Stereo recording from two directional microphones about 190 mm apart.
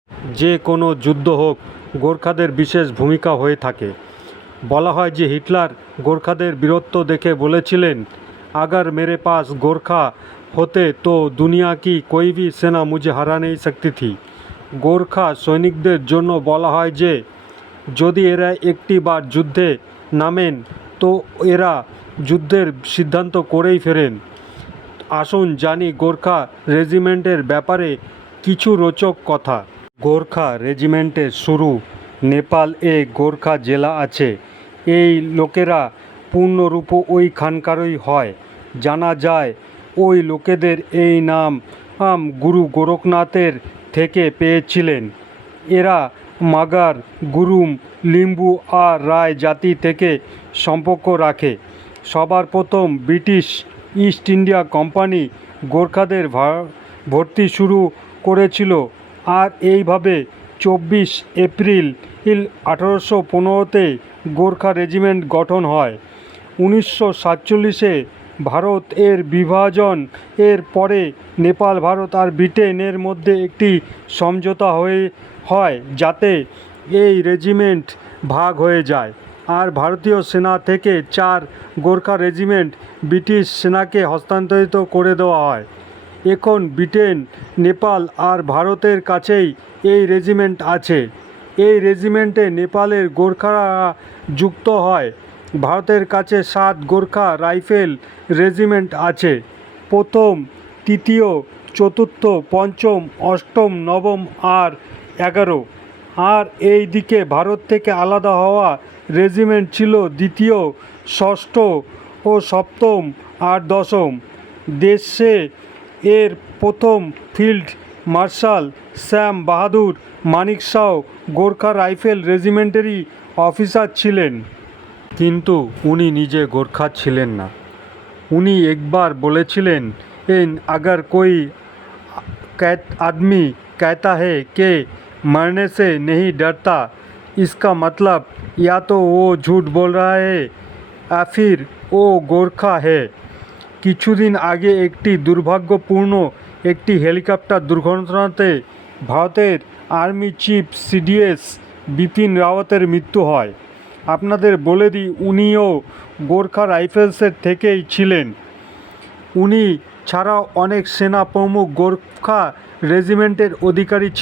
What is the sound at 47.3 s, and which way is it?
Speech, 15° right (ahead or behind).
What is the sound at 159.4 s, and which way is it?
Speech, 15° right (ahead or behind).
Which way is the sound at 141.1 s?
10° right (ahead or behind).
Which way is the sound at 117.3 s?
10° right (ahead or behind).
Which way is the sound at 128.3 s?
15° right (ahead or behind).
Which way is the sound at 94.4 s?
25° right (ahead or behind).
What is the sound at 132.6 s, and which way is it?
Speech, 10° right (ahead or behind).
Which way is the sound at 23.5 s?
20° right (ahead or behind).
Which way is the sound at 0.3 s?
20° right (ahead or behind).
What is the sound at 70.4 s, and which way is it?
Speech, 5° right (ahead or behind).